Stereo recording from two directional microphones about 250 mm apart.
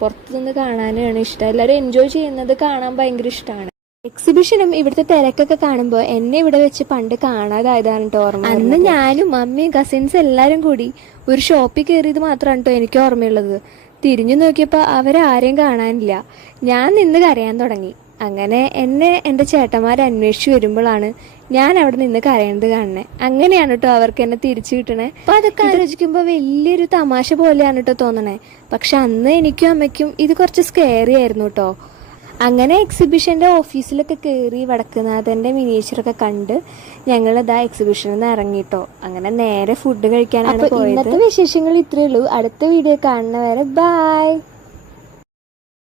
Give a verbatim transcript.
പുറത്തുനിന്ന് കാണാനാണ് ഇഷ്ടം. എല്ലാവരും എൻജോയ് ചെയ്യുന്നത് കാണാൻ ഭയങ്കര ഇഷ്ടമാണ്. എക്സിബിഷനും ഇവിടുത്തെ തിരക്കൊക്കെ കാണുമ്പോൾ എന്നെ ഇവിടെ വെച്ച് പണ്ട് കാണാതായതാണ് കേട്ടോ ഓർമ്മ. അന്ന് ഞാനും മമ്മിയും കസിൻസ് എല്ലാവരും കൂടി ഒരു ഷോപ്പിൽ കയറിയത് മാത്രമാണ് കേട്ടോ എനിക്ക് ഓർമ്മയുള്ളത്. തിരിഞ്ഞു നോക്കിയപ്പോൾ അവരാരെയും കാണാനില്ല. ഞാൻ നിന്ന് കരയാൻ തുടങ്ങി. അങ്ങനെ എന്നെ എൻ്റെ ചേട്ടന്മാർ അന്വേഷിച്ചു വരുമ്പോഴാണ് ഞാൻ അവിടെ നിന്ന് കരയണത് കാണണേ. അങ്ങനെയാണ് കേട്ടോ അവർക്ക് എന്നെ തിരിച്ചു കിട്ടണേ. അപ്പൊ അതൊക്കെ ആലോചിക്കുമ്പോൾ വലിയൊരു തമാശ പോലെയാണ് കേട്ടോ തോന്നണേ. പക്ഷെ അന്ന് എനിക്കും അമ്മയ്ക്കും ഇത് കുറച്ച് സ്കെയറി ആയിരുന്നു കേട്ടോ. അങ്ങനെ എക്സിബിഷൻ്റെ ഓഫീസിലൊക്കെ കയറി വടക്കുന്നാഥൻ്റെ മിനിയേച്ചറൊക്കെ കണ്ട് ഞങ്ങൾ ഇതാ എക്സിബിഷനിൽ നിന്ന് ഇറങ്ങിട്ടോ. അങ്ങനെ നേരെ ഫുഡ് കഴിക്കാനാണ് പോയത്. ഇന്നത്തെ വിശേഷങ്ങൾ ഇത്രയേ ഉള്ളൂ. അടുത്ത വീഡിയോ കാണുന്നവരെ ബൈ.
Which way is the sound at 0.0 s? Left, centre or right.
Right.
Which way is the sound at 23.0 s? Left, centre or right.
Right.